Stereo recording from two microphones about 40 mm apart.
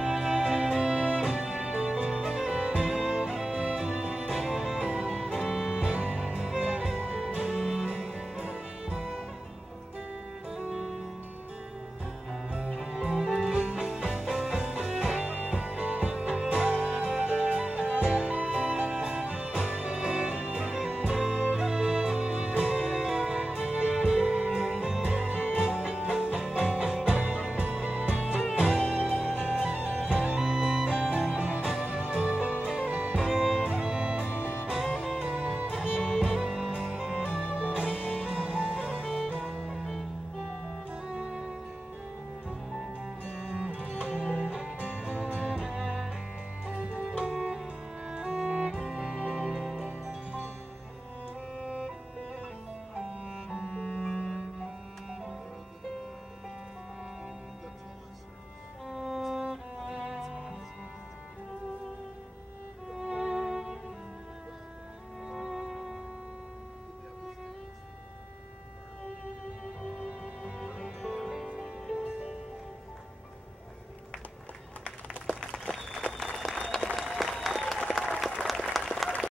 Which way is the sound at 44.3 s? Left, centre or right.
Centre.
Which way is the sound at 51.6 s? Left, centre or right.
Centre.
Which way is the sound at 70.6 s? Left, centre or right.
Centre.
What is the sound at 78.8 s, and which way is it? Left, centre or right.
Applause, centre.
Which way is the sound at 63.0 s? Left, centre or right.
Centre.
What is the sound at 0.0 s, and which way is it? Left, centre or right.
Music, centre.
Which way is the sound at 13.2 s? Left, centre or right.
Centre.